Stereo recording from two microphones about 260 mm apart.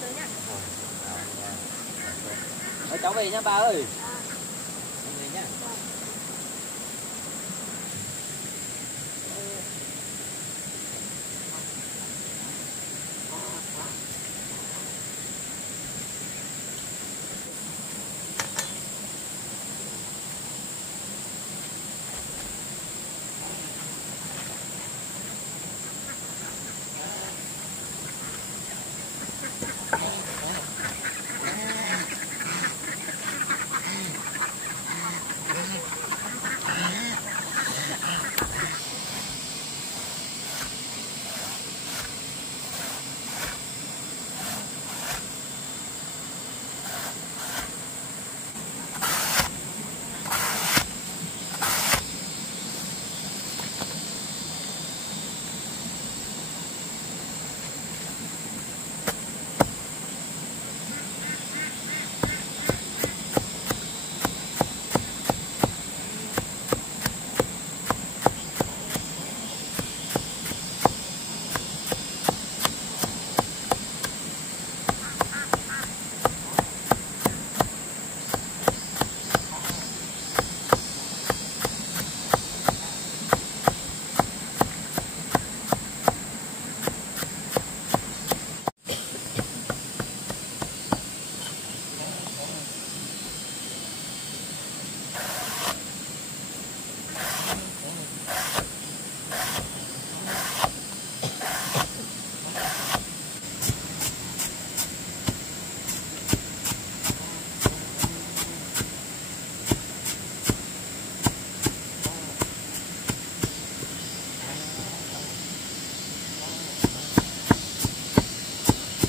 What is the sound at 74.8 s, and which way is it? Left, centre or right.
Goose, centre.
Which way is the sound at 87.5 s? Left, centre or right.
Centre.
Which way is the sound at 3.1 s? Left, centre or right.
Centre.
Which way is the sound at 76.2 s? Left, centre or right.
Centre.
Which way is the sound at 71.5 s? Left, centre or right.
Centre.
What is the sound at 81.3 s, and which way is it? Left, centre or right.
Insect, centre.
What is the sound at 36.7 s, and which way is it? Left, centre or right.
Duck, right.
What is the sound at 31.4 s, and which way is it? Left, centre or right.
Goose, right.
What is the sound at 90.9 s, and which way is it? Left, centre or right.
Cricket, centre.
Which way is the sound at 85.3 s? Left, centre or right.
Centre.